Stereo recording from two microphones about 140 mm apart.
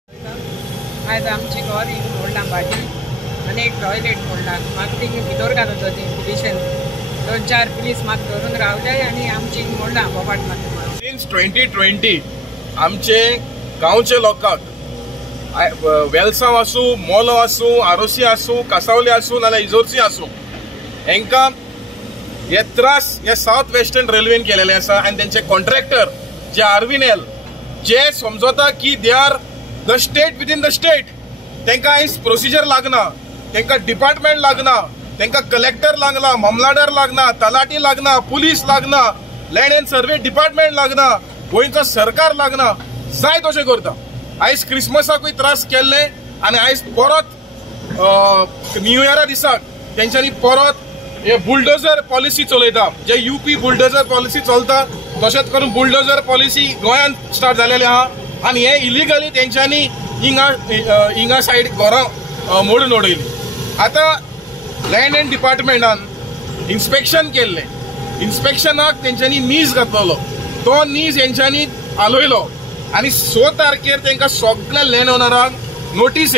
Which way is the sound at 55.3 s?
45° right (ahead or behind).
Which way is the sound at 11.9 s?
60° right (ahead or behind).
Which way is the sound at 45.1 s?
50° right (ahead or behind).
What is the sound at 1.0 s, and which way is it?
Speech, 5° right (ahead or behind).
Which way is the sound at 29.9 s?
55° right (ahead or behind).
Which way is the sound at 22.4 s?
50° right (ahead or behind).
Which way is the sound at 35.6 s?
55° right (ahead or behind).